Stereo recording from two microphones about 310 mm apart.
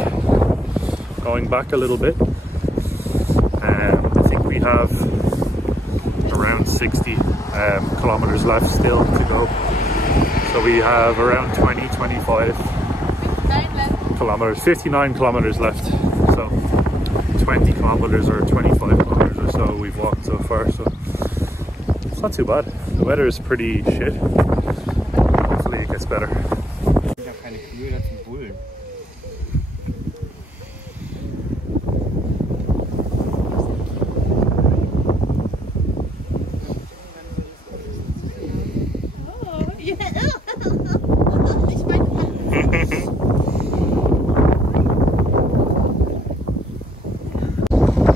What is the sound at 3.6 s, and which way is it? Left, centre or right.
Sheep, centre.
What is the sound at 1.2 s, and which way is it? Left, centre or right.
Speech, centre.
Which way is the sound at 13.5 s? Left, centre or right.
Right.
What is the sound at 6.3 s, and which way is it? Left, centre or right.
Speech, centre.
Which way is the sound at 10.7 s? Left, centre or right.
Centre.